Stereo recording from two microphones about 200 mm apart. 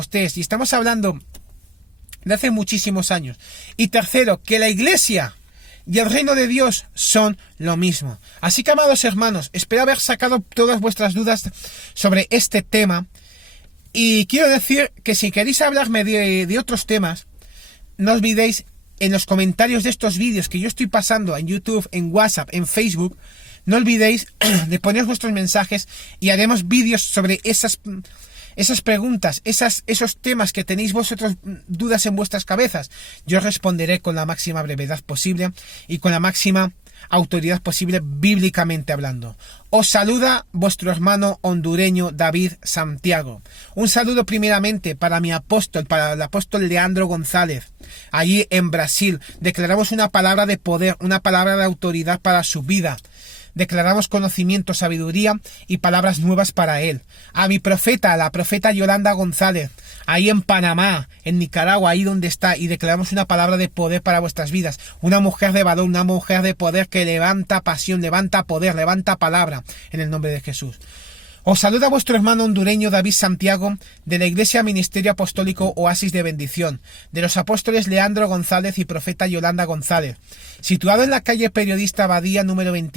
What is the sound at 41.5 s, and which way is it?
Speech, 45° right (ahead or behind).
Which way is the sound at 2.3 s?
40° right (ahead or behind).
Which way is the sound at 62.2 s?
45° right (ahead or behind).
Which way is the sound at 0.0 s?
45° right (ahead or behind).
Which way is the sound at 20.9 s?
45° right (ahead or behind).